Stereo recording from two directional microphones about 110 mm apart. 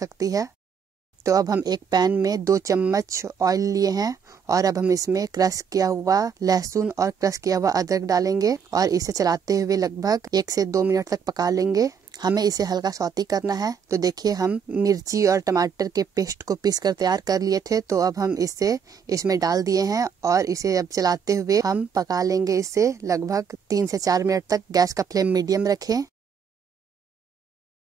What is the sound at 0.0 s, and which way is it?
Speech, 30° right (ahead or behind).